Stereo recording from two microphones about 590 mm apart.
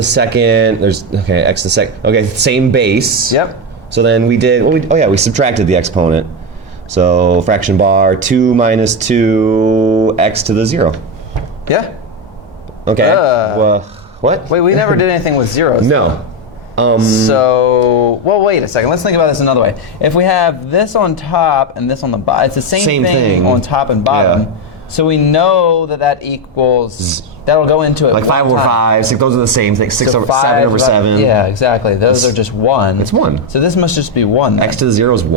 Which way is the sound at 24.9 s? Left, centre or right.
Left.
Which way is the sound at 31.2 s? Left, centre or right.
Left.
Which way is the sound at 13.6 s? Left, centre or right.
Centre.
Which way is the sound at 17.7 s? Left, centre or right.
Left.